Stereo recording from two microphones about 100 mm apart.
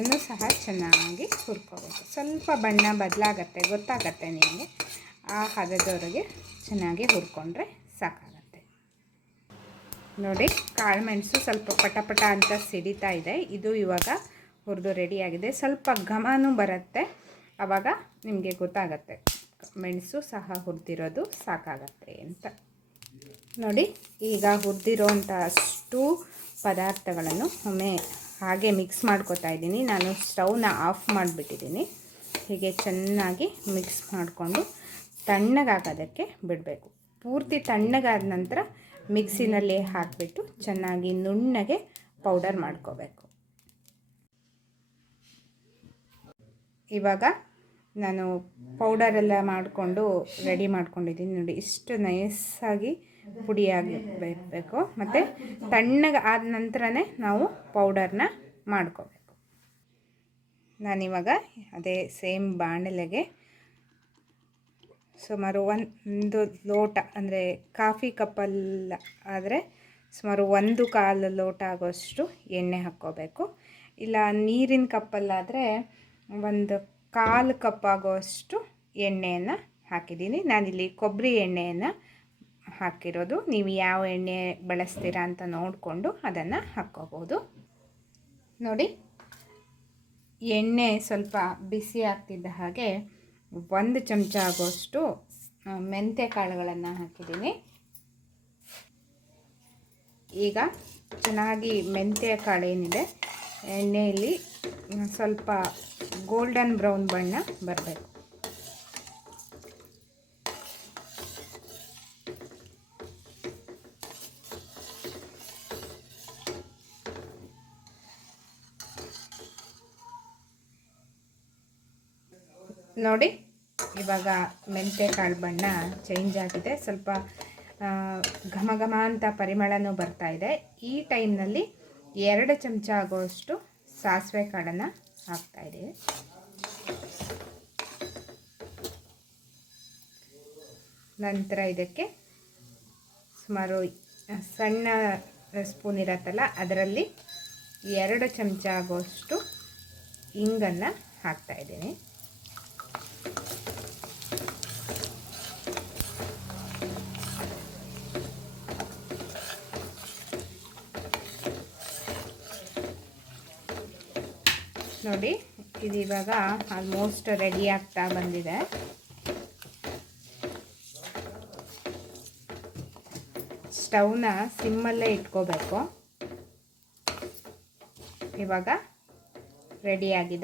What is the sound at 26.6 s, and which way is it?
A woman's voice, 20° right (ahead or behind).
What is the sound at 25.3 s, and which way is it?
Dishes, 20° right (ahead or behind).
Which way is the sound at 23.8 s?
25° right (ahead or behind).